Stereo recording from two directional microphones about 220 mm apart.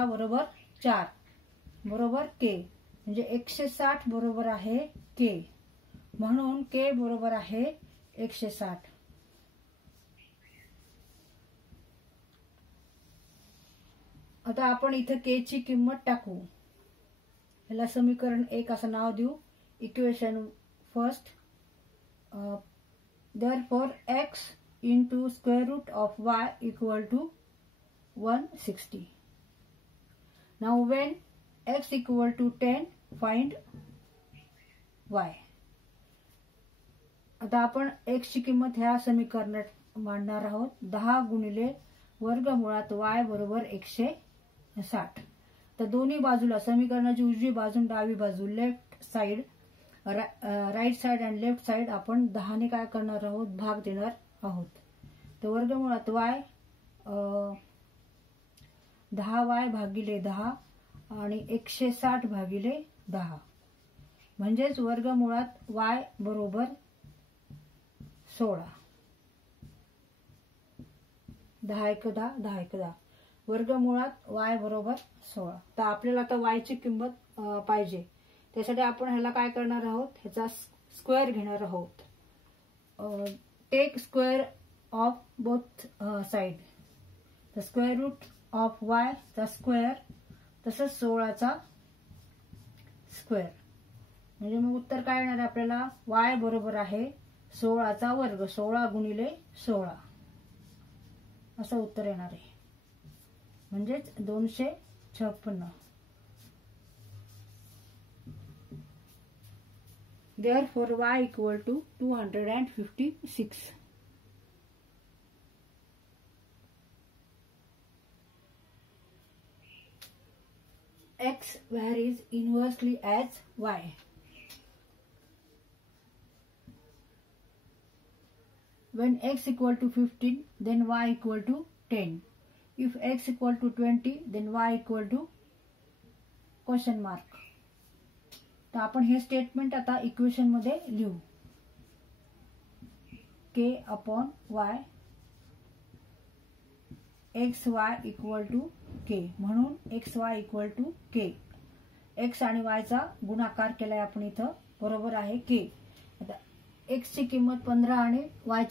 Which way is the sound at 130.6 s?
5° right (ahead or behind).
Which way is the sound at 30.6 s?
10° right (ahead or behind).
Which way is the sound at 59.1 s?
10° right (ahead or behind).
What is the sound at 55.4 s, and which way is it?
Speech, 10° right (ahead or behind).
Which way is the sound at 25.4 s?
15° right (ahead or behind).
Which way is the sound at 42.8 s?
10° right (ahead or behind).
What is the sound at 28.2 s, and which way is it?
Speech, 20° right (ahead or behind).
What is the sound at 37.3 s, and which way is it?
Speech, 5° right (ahead or behind).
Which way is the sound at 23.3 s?
10° right (ahead or behind).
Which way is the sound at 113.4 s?
30° right (ahead or behind).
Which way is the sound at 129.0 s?
5° right (ahead or behind).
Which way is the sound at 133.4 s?
15° right (ahead or behind).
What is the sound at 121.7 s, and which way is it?
Speech, 35° right (ahead or behind).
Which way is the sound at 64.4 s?
5° right (ahead or behind).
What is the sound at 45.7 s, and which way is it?
Speech, 10° right (ahead or behind).